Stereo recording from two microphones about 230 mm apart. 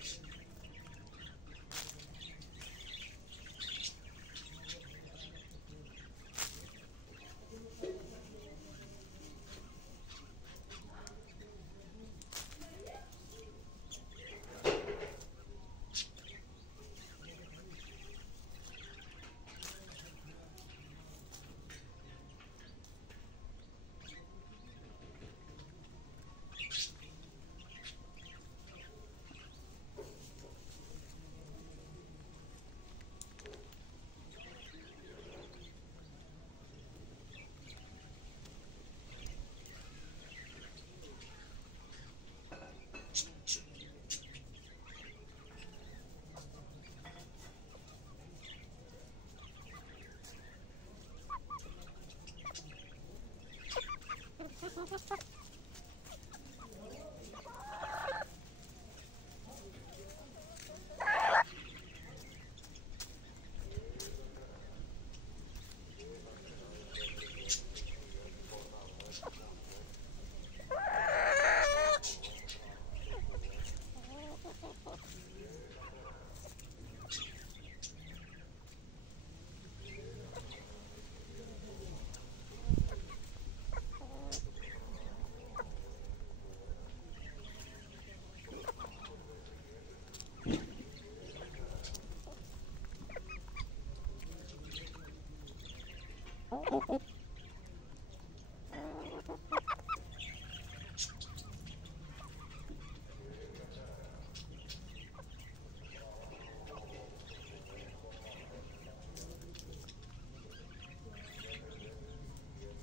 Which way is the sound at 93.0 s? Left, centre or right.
Left.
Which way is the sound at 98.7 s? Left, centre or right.
Centre.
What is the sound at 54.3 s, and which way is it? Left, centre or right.
Chicken, right.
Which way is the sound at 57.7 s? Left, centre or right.
Centre.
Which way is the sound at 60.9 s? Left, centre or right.
Centre.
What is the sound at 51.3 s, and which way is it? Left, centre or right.
Goose, centre.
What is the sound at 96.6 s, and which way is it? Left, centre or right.
Chicken, left.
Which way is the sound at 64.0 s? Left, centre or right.
Centre.